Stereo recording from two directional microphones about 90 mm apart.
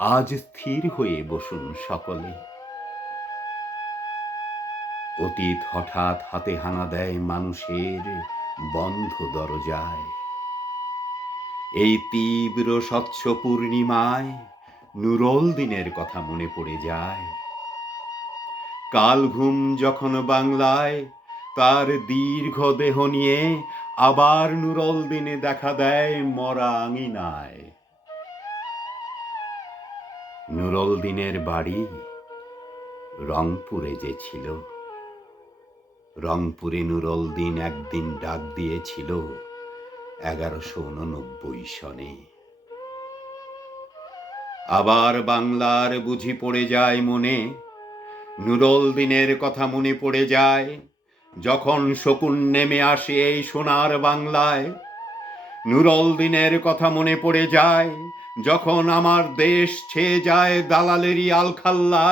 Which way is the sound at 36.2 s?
5° left (ahead or behind).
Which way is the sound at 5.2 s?
20° left (ahead or behind).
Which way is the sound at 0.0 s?
25° left (ahead or behind).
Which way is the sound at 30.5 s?
15° left (ahead or behind).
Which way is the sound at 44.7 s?
Centre (ahead or behind).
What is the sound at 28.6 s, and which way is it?
Music, 45° left (ahead or behind).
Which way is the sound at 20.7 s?
5° left (ahead or behind).